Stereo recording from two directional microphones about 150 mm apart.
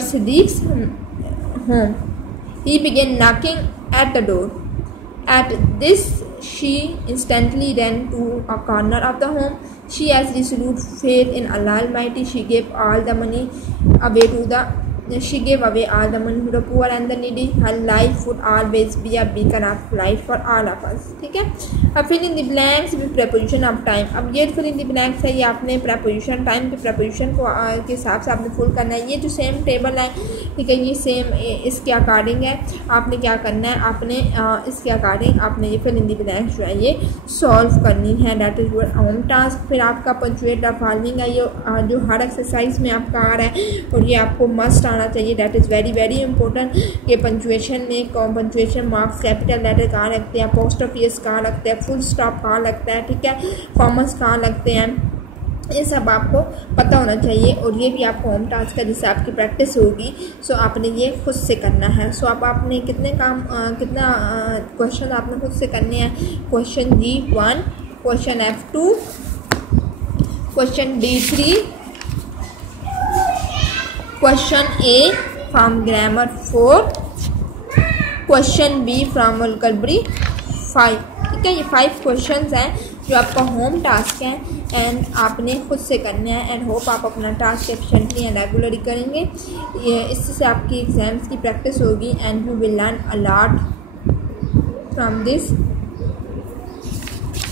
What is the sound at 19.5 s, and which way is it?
A woman's voice, 30° left (ahead or behind).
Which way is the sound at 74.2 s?
35° left (ahead or behind).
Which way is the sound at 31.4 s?
30° left (ahead or behind).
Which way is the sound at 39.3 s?
35° left (ahead or behind).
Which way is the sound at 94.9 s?
35° left (ahead or behind).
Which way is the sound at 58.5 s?
40° left (ahead or behind).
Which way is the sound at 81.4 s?
30° left (ahead or behind).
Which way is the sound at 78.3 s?
25° left (ahead or behind).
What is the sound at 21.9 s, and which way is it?
A woman's voice, 30° left (ahead or behind).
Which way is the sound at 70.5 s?
35° left (ahead or behind).